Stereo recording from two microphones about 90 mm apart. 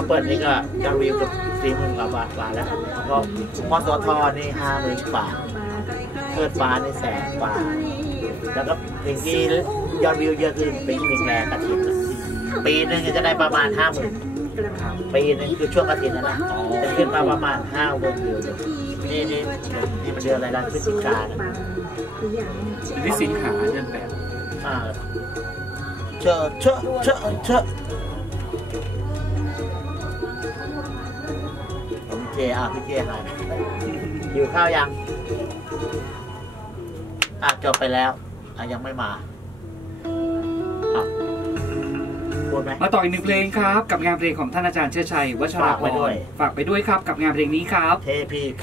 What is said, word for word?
เปิดนี่ก็ยอดวิวเกือบสี่หมื่นกว่าบาทกว่าแล้วก็มอสทนี่ห้าหมื่นกว่าเทิดฟ้าในแสนกว่าแล้วก็เพลงที่ยอดวิวเยอะคือเป็นเพลงแรงกระถิ่นปีนึงจะได้ประมาณห้าหมื่นปีนึงคือช่วงกระถิ่นนั่นแหละจะขึ้นมาประมาณห้าหมื่นวิวนี่นี่นี่มันเดือนอะไรนะพฤศจิกานี่สิงหาเดือนแปดอ่าเชอะเชอะเชอะเชอะผมเจอ่ะพี่เจหายหิวข้าวยังอ่ะจบไปแล้วอ่ะยังไม่มาอ่ะพูดไหมมาต่ออีกหนึ่งเพลงครับกับงานเพลงของท่านอาจารย์เชิดชัยวัชรพรฝากไปด้วยครับกับงานเพลงนี้ครับเทพี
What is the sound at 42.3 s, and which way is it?
A man's voice, 25° right (ahead or behind).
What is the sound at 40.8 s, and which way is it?
Music, 20° right (ahead or behind).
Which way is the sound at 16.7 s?
20° right (ahead or behind).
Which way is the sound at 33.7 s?
20° right (ahead or behind).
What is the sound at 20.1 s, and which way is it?
Speech, 20° right (ahead or behind).